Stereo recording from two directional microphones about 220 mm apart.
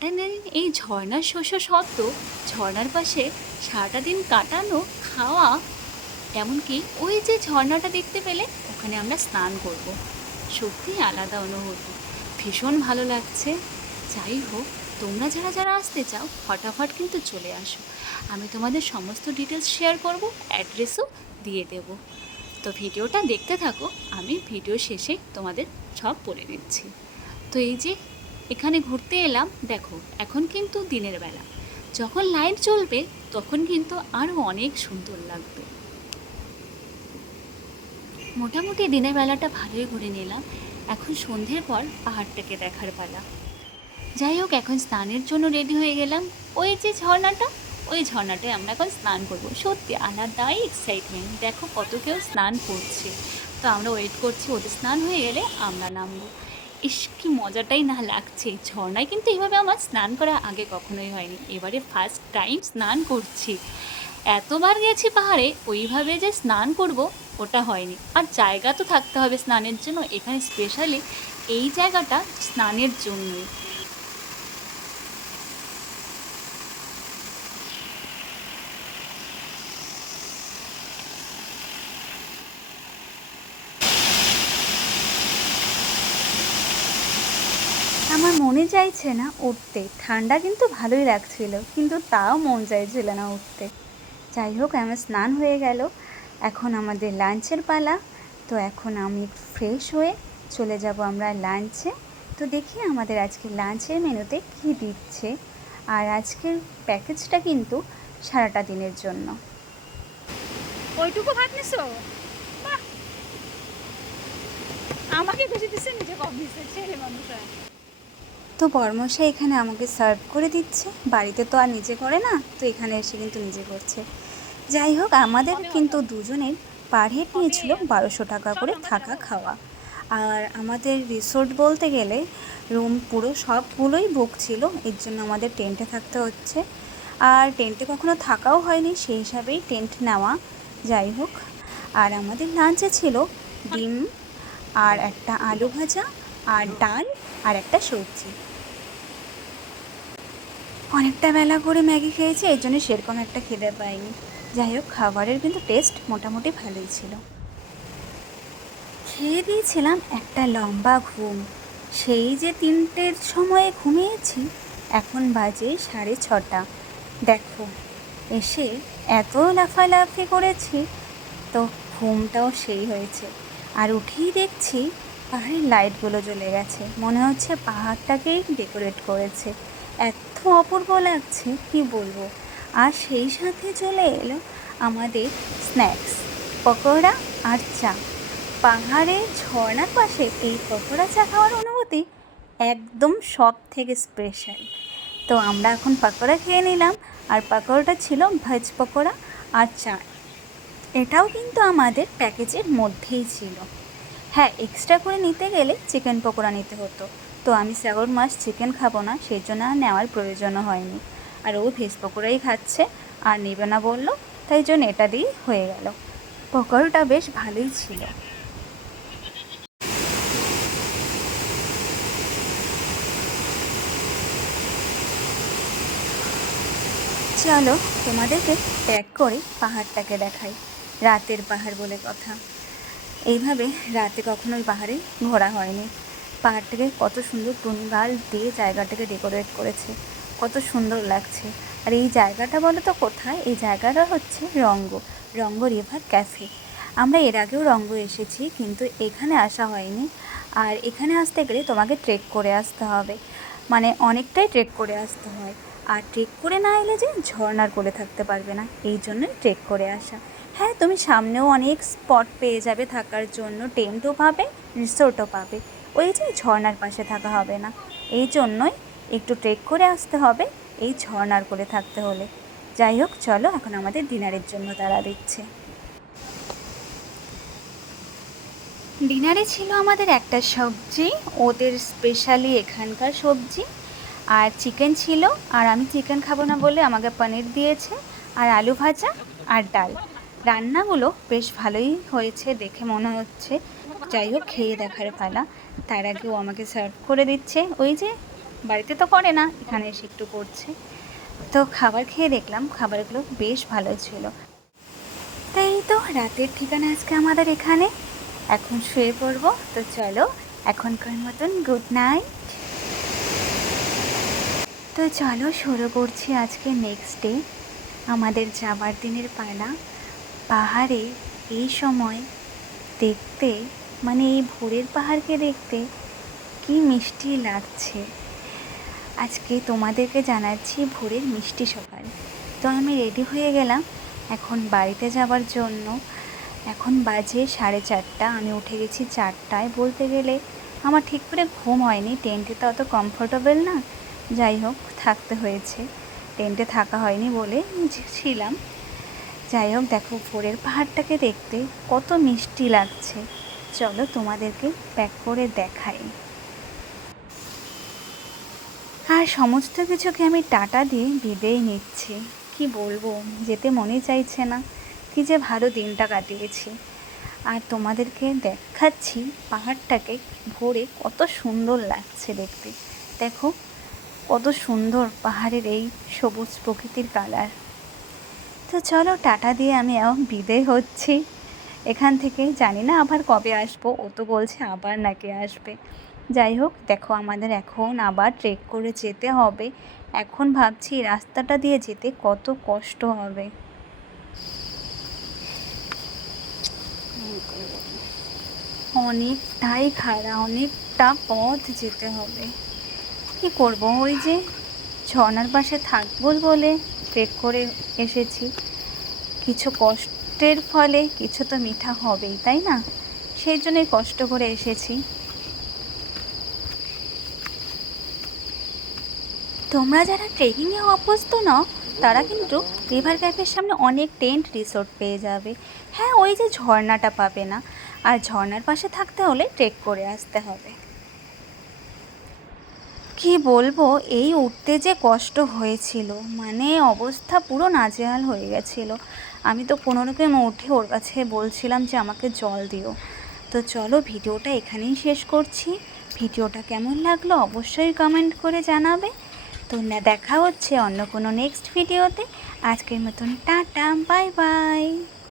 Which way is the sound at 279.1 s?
15° right (ahead or behind).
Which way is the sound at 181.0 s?
15° right (ahead or behind).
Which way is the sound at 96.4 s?
5° right (ahead or behind).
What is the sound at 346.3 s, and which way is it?
Speech, 15° right (ahead or behind).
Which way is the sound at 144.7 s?
20° right (ahead or behind).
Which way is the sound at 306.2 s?
15° right (ahead or behind).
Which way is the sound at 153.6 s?
15° right (ahead or behind).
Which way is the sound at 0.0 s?
20° right (ahead or behind).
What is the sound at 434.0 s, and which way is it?
Speech, 15° right (ahead or behind).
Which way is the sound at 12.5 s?
20° right (ahead or behind).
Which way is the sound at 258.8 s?
15° right (ahead or behind).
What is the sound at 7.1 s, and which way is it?
Speech, 20° right (ahead or behind).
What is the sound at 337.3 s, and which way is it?
Speech, 15° right (ahead or behind).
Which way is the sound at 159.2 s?
15° right (ahead or behind).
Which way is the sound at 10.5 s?
20° right (ahead or behind).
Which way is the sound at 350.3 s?
35° right (ahead or behind).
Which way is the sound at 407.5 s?
10° right (ahead or behind).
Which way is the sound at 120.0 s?
15° right (ahead or behind).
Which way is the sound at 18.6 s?
20° right (ahead or behind).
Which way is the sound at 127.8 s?
20° right (ahead or behind).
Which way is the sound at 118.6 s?
20° right (ahead or behind).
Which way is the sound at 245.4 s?
15° right (ahead or behind).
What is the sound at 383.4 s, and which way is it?
A woman's voice, 15° right (ahead or behind).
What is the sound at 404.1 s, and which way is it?
A woman's voice, 15° right (ahead or behind).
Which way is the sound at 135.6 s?
20° right (ahead or behind).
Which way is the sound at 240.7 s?
30° right (ahead or behind).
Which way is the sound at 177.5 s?
15° right (ahead or behind).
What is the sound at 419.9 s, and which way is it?
Speech, 10° right (ahead or behind).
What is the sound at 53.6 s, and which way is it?
Speech, 20° right (ahead or behind).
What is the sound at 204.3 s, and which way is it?
Speech, 15° right (ahead or behind).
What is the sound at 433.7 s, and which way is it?
Speech, 30° right (ahead or behind).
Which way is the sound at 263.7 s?
10° right (ahead or behind).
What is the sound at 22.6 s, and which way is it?
Speech, 20° right (ahead or behind).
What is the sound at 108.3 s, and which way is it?
Speech, 5° right (ahead or behind).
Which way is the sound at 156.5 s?
15° right (ahead or behind).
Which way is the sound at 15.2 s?
20° right (ahead or behind).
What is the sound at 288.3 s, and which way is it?
A woman's voice, 15° right (ahead or behind).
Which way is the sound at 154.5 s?
20° right (ahead or behind).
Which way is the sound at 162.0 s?
15° right (ahead or behind).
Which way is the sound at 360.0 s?
15° right (ahead or behind).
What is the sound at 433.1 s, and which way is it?
Speech, 15° right (ahead or behind).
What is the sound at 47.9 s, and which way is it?
Speech, 25° right (ahead or behind).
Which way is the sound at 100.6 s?
5° right (ahead or behind).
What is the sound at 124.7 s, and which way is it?
Speech, 20° right (ahead or behind).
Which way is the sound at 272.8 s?
15° right (ahead or behind).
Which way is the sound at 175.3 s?
15° right (ahead or behind).